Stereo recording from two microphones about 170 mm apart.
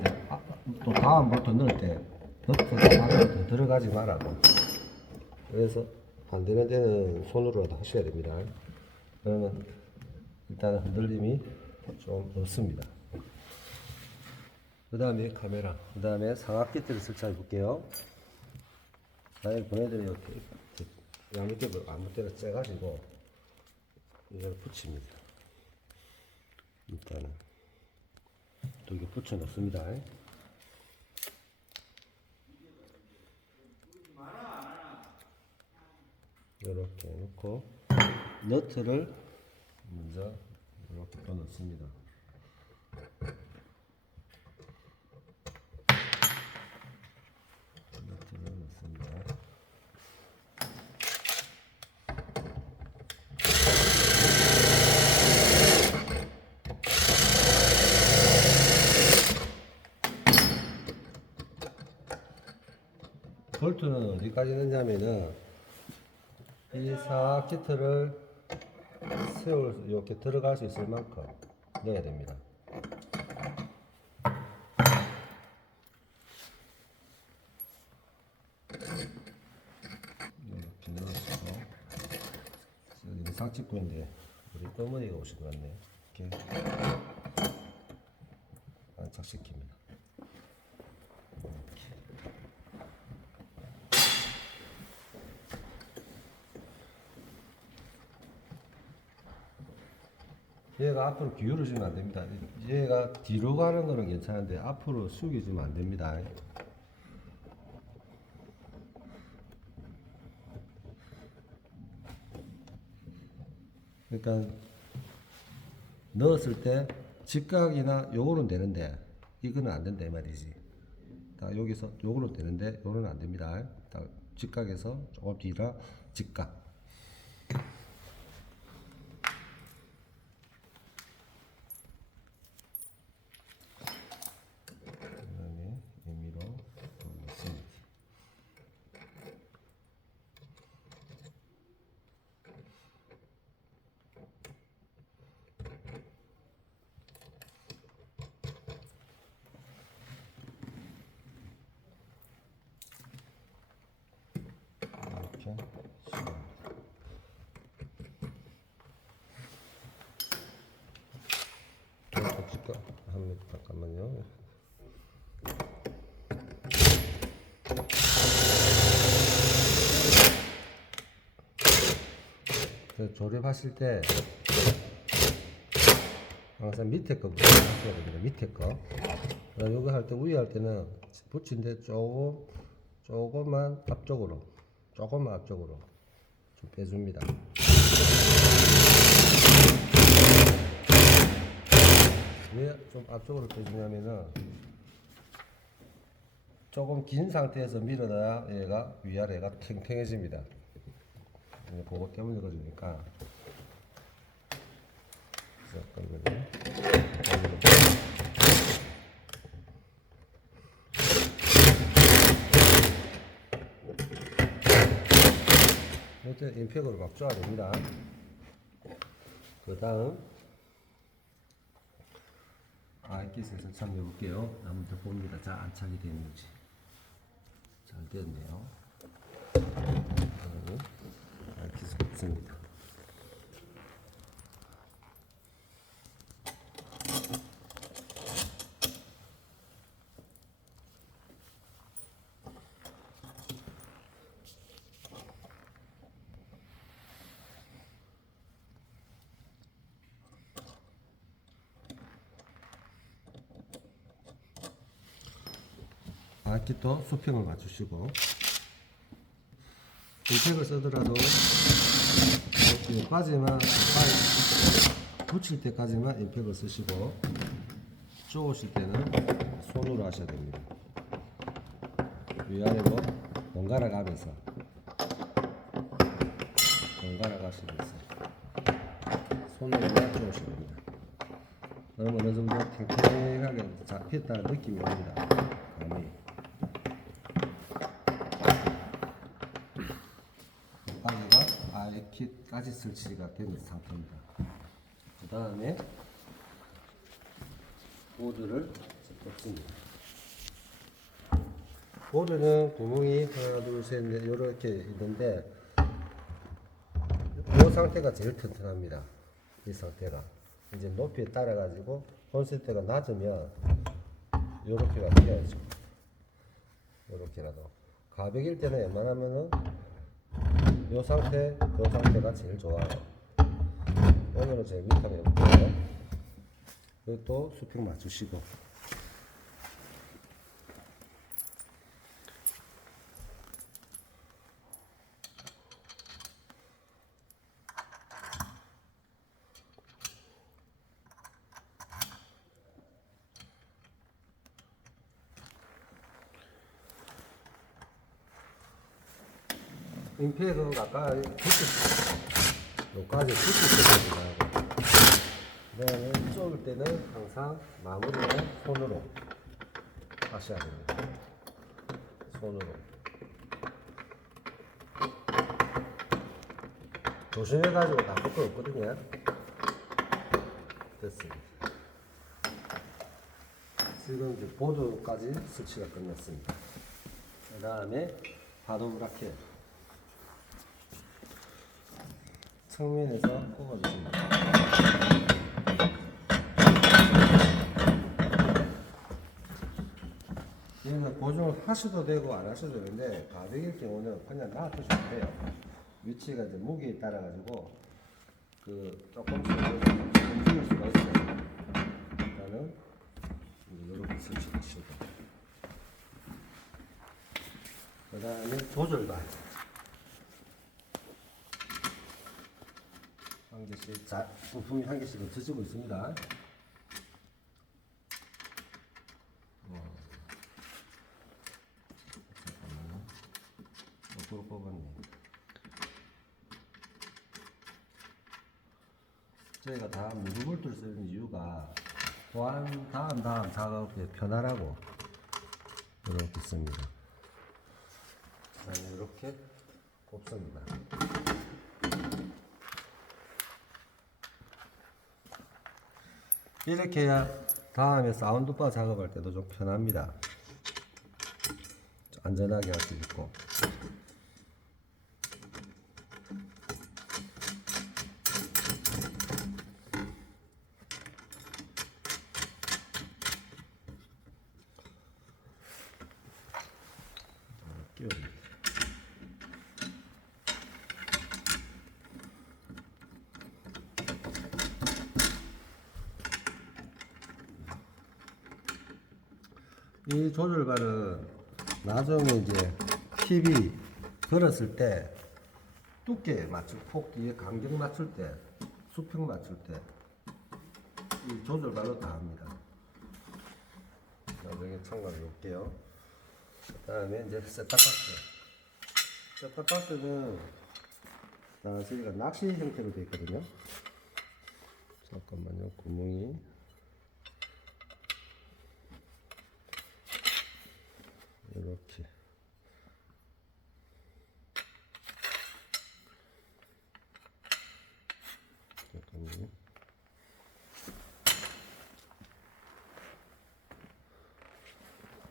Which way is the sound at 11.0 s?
45° left (ahead or behind).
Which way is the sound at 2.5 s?
15° left (ahead or behind).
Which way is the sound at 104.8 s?
55° left (ahead or behind).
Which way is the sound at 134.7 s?
15° left (ahead or behind).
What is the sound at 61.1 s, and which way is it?
Tick-tock, 15° left (ahead or behind).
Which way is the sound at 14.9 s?
45° left (ahead or behind).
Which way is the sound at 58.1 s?
30° left (ahead or behind).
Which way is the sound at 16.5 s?
15° left (ahead or behind).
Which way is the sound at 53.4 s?
30° left (ahead or behind).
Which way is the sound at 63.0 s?
15° left (ahead or behind).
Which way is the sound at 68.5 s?
15° left (ahead or behind).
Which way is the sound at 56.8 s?
30° left (ahead or behind).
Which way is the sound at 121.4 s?
75° left (ahead or behind).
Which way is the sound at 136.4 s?
15° left (ahead or behind).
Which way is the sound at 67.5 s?
60° left (ahead or behind).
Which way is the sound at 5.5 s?
50° left (ahead or behind).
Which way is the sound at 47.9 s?
15° left (ahead or behind).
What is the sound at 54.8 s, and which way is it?
Vehicle, 30° left (ahead or behind).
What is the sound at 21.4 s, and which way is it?
Speech, 20° left (ahead or behind).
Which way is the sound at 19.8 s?
25° left (ahead or behind).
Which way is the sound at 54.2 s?
10° left (ahead or behind).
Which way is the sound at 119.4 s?
80° left.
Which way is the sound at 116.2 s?
90° left.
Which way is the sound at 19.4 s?
10° left (ahead or behind).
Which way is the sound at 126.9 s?
70° left (ahead or behind).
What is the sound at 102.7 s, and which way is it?
Speech, 60° left (ahead or behind).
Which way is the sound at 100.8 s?
10° left (ahead or behind).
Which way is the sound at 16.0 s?
25° left (ahead or behind).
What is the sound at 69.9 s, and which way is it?
Speech, 60° left (ahead or behind).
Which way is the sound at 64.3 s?
70° left (ahead or behind).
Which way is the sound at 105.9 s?
75° left (ahead or behind).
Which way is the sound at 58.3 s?
10° left (ahead or behind).